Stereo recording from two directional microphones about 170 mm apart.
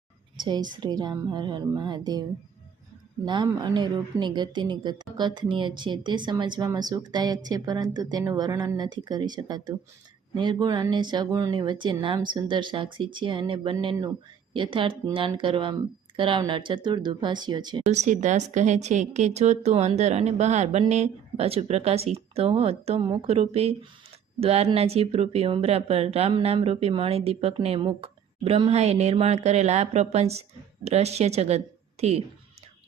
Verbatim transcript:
જય શ્રી રામ, હર હર મહાદેવ. નામ અને રૂપની ગતિની કથા કથનીય છે. તે સમજવામાં સુખદાયક છે, પરંતુ તેનું વર્ણન નથી કરી શકાતું. નિર્ગુણ અને સગુણની વચ્ચે નામ સુંદર સાક્ષી છે અને બંનેનું યથાર્થ જ્ઞાન કરવા કરાવનાર ચતુર દુભાષ્યો છે. તુલસીદાસ કહે છે કે જો તું અંદર અને બહાર બંને બાજુ પ્રકાશિતો હો તો મુખરૂપી દ્વારના જીભરૂપી ઉંબરા પર રામ નામ રૂપી મણિ દીપકને મુક. બ્રહ્માએ નિર્માણ કરેલ આ પ્રપંચ દ્રશ્ય જગતથી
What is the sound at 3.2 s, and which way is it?
A woman's voice, 25° right (ahead or behind).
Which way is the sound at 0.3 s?
25° right (ahead or behind).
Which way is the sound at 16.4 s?
30° right (ahead or behind).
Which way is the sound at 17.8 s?
45° right (ahead or behind).